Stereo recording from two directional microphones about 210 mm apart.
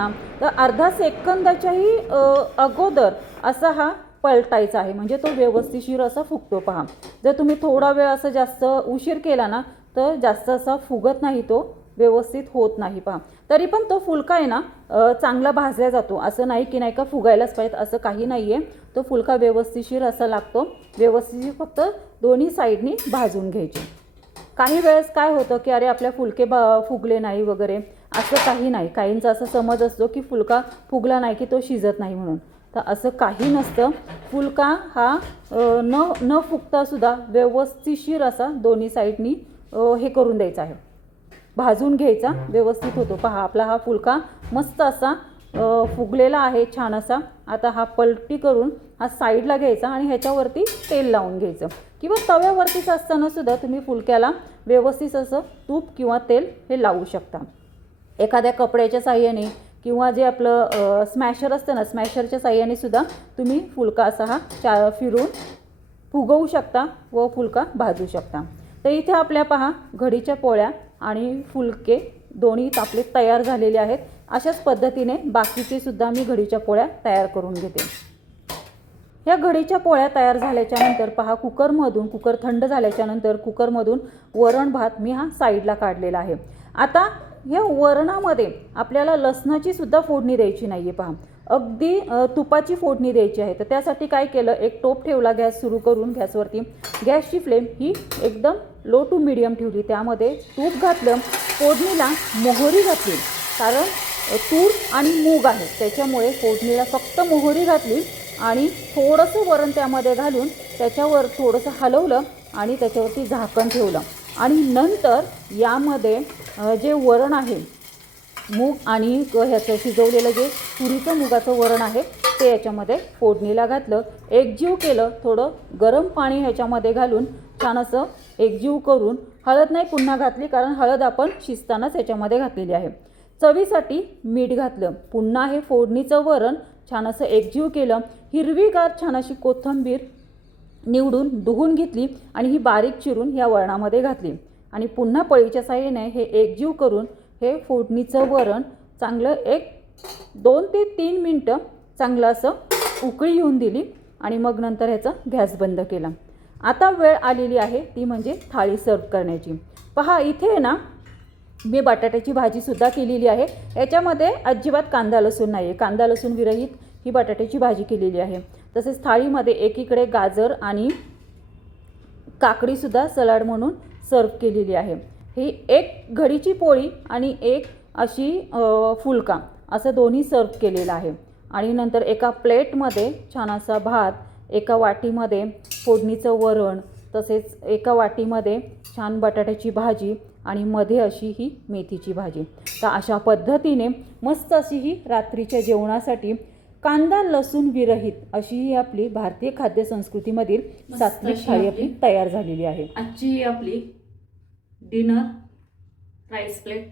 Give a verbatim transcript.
तर अर्धा सेकंदाच्याही अगोदर असा हा पलटायचा आहे, म्हणजे तो व्यवस्थितशीर असा फुगतो पहा. जर तुम्ही थोडा वेळ असं जास्त उशीर केला ना तर जास्त असा फुगत नाही, तो व्यवस्थित होत नाही पहा. तरी पण तो फुलका आहे ना चांगला भाजला जातो, असं नाही की नाही का फुगायलाच पाहिजे असं काही नाही आहे. तो फुलका व्यवस्थितशीर असा लागतो, व्यवस्थित फक्त दोन्ही साईडनी भाजून घ्यायचे. काही वेळेस काय होतं की अरे आपल्या फुलके भा फुगले नाही वगैरे, असं काही नाही. काहींचा असं समज असतो की फुलका फुगला नाही की तो शिजत नाही म्हणून, तर असं काही नसतं. फुलका हा न न फुगतासुद्धा व्यवस्थितशीर असा दोन्ही साईडनी हे करून द्यायचा आहे, भाजून घ्यायचा, व्यवस्थित होतो. पहा आपला हा फुलका मस्त असा फुगलेला आहे, छान असा. आता हा पलटी करून हा साईडला घ्यायचा आणि ह्याच्यावरती तेल लावून घ्यायचं, किंवा तव्यावरतीच असतानासुद्धा तुम्ही फुलक्याला व्यवस्थित असं तूप किंवा तेल हे लावू शकता. एखाद्या कपड्याच्या साह्याने किंवा जे आपलं स्मॅशर असतं ना, स्मॅशरच्या साह्याने सुद्धा तुम्ही फुलका असा हा चा फिरून फुगवू शकता व फुलका भाजू शकता. तर इथे आपल्या पहा घडीच्या पोळ्या आणि फुलके दोन्ही आपले तयार झालेले आहेत. अशाच पद्धतीने बाकीचे सुद्धा मी घडीच्या पोळ्या तयार करून घेते. ह्या घडीच्या पोळ्या तयार झाल्याच्यानंतर पहा कुकरमधून, कुकर थंड झाल्याच्यानंतर कुकरमधून वरण भात मी हा साईडला काढलेला आहे. आता ह्या वरणामध्ये आपल्याला लसणाची सुद्धा फोडणी द्यायची नाही आहे पहा, अगदी तुपाची फोडणी द्यायची आहे. तर त्यासाठी काय केलं, एक टोप ठेवला गॅस सुरू करून, गॅसवरती गॅसची फ्लेम ही एकदम लो टू मिडियम ठेवली. त्यामध्ये तूप घातलं, फोडणीला मोहरी घातली, कारण तूर आणि मूग आहे त्याच्यामुळे फोडणीला फक्त मोहरी घातली आणि थोडंसं वरण त्यामध्ये घालून त्याच्यावर थोडंसं हलवलं आणि त्याच्यावरती झाकण ठेवलं. आणि नंतर यामध्ये जे वरण आहे मूग आणि ह्याचं शिजवलेलं जे तुरीचं मुगाचं वरण आहे ते याच्यामध्ये फोडणीला घातलं, एकजीव केलं. थोडं गरम पाणी ह्याच्यामध्ये घालून छान असं एकजीव करून, हळद नाही पुन्हा घातली कारण हळद आपण शिजतानाच ह्याच्यामध्ये घातलेली आहे. चवीसाठी मीठ घातलं, पुन्हा हे फोडणीचं वरण छान असं एकजीव केलं. हिरवीगार छान अशी कोथिंबीर निवडून धुवून घेतली आणि ही बारीक चिरून या वरणामध्ये घातली आणि पुन्हा पळीच्या साहाय्याने हे एकजीव करून हे फोडणीचं वरण चांगलं एक दोन ते तीन मिनटं चांगलं असं उकळी येऊन दिली आणि मग नंतर ह्याचा गॅस बंद केला. आता वेळ आलेली आहे ती म्हणजे थाळी सर्व करण्याची. पहा इथे ना मी बटाट्याची भाजीसुद्धा केलेली आहे. याच्यामध्ये अजिबात कांदा लसूण नाही आहे, कांदा लसूण विरहित ही बटाट्याची भाजी केलेली आहे. तसेच थाळीमध्ये एकीकडे गाजर आणि काकडीसुद्धा सलाड म्हणून सर्व केलेली आहे. ही एक घडीची पोळी आणि एक अशी फुलका असं दोन्ही सर्व केलेलं आहे. आणि नंतर एका प्लेटमध्ये छान असा भात, एका वाटीमध्ये फोडणीचं वरण, तसेच एका वाटीमध्ये छान बटाट्याची भाजी आणि मध्ये अशी ही मेथीची भाजी. तर अशा पद्धतीने मस्त अशी ही रात्रीच्या जेवणासाठी कांदा लसूण विरहित अशी ही आपली भारतीय खाद्य संस्कृतीमधील सात्विक थाळी आपली तयार झालेली आहे. आजची आपली डिनर राईस प्लेट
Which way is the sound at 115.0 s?
5° right (ahead or behind).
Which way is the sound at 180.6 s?
30° right (ahead or behind).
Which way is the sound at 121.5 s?
5° right (ahead or behind).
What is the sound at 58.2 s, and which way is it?
A woman's voice, 5° right (ahead or behind).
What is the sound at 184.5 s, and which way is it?
A woman's voice, 5° right (ahead or behind).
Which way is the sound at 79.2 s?
5° right (ahead or behind).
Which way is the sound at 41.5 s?
10° right (ahead or behind).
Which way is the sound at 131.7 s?
5° right (ahead or behind).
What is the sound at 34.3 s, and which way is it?
A woman's voice, 5° right (ahead or behind).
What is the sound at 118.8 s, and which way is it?
Stir, 5° right (ahead or behind).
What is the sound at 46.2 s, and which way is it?
A woman's voice, 5° right (ahead or behind).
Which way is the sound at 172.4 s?
5° right (ahead or behind).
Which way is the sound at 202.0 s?
10° right (ahead or behind).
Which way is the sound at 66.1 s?
5° right (ahead or behind).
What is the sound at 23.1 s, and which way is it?
A woman's voice, 10° right (ahead or behind).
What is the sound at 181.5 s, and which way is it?
A woman's voice, 5° right (ahead or behind).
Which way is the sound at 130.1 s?
10° right (ahead or behind).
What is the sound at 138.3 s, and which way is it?
A woman's voice, centre (ahead or behind).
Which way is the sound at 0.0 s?
5° right (ahead or behind).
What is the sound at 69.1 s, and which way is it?
A woman's voice, 5° right (ahead or behind).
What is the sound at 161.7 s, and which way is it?
A woman's voice, 5° right (ahead or behind).